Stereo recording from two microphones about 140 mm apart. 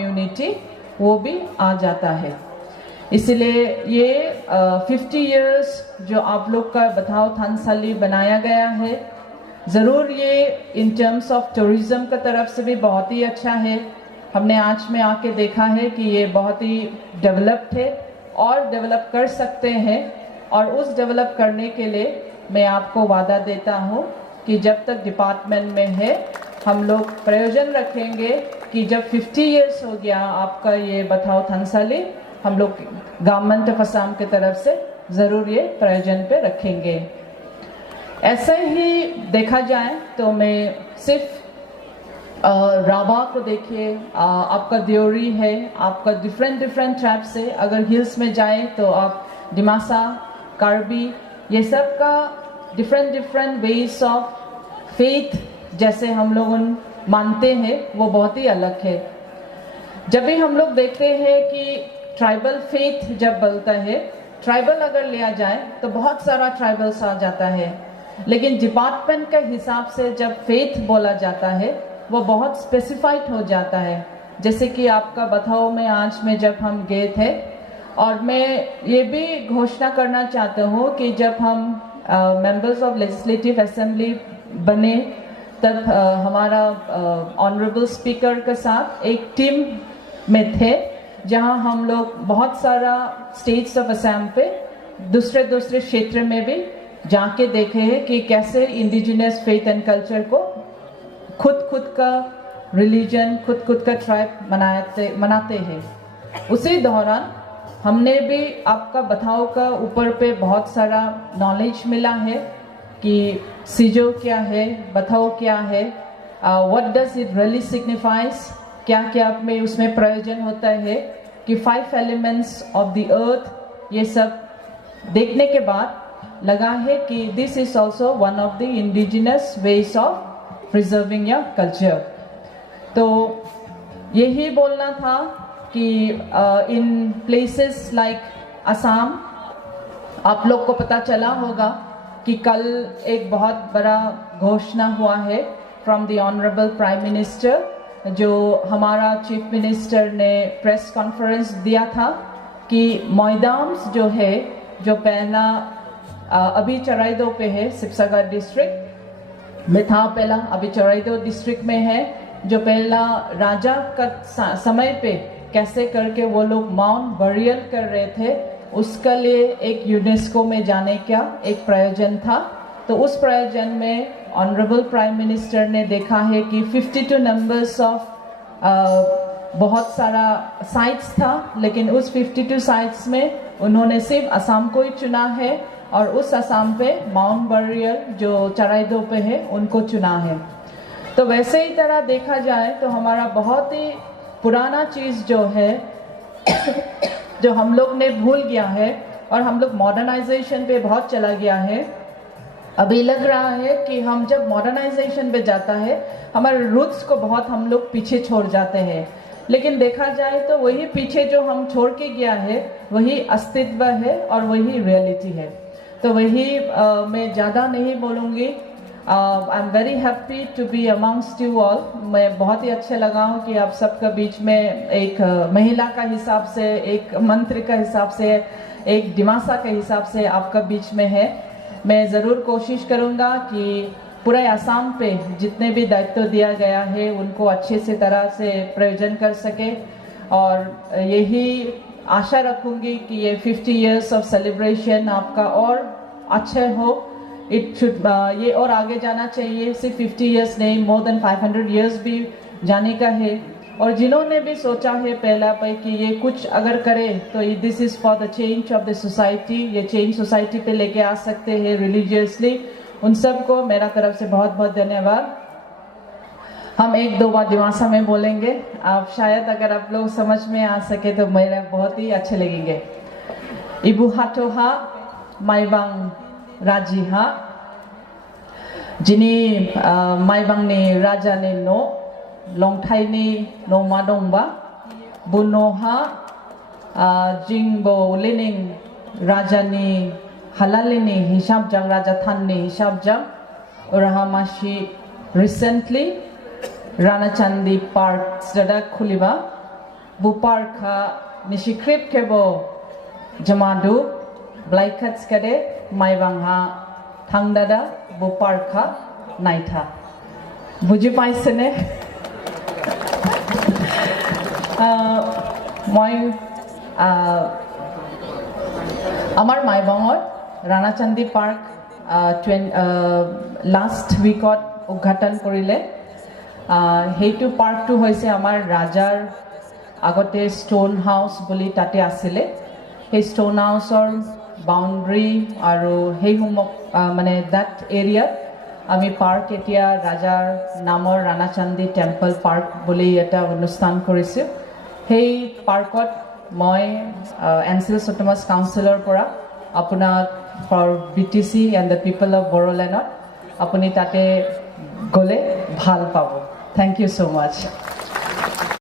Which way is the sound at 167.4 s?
30° left (ahead or behind).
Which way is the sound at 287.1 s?
30° left (ahead or behind).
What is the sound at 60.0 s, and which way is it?
A woman's voice, 30° left (ahead or behind).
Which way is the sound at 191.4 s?
30° left (ahead or behind).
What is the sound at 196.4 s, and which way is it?
Cough, 30° left (ahead or behind).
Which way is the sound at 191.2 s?
30° left (ahead or behind).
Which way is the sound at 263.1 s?
30° left (ahead or behind).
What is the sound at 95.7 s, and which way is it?
A woman's voice, 30° left (ahead or behind).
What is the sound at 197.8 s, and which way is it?
A woman's voice, 30° left (ahead or behind).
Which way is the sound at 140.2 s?
30° left (ahead or behind).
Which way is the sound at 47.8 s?
30° left (ahead or behind).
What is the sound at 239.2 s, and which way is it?
Speech, 30° left (ahead or behind).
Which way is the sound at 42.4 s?
30° left (ahead or behind).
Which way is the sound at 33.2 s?
30° left (ahead or behind).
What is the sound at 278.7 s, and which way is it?
A woman's voice, 30° left (ahead or behind).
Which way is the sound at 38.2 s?
30° left (ahead or behind).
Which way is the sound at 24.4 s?
30° left (ahead or behind).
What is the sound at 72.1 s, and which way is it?
Speech, 30° left (ahead or behind).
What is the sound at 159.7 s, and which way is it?
Speech, 30° left (ahead or behind).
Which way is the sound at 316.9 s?
25° left (ahead or behind).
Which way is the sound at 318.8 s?
25° left (ahead or behind).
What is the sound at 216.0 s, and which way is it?
A woman's voice, 30° left (ahead or behind).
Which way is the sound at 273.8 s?
25° left (ahead or behind).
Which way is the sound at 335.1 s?
25° left (ahead or behind).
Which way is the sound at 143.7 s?
30° left (ahead or behind).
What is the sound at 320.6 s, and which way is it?
A woman's voice, 30° left (ahead or behind).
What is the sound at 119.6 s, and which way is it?
A woman's voice, 30° left (ahead or behind).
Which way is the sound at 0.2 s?
30° left (ahead or behind).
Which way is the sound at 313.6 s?
25° left (ahead or behind).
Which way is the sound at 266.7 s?
30° left (ahead or behind).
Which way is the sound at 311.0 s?
25° left (ahead or behind).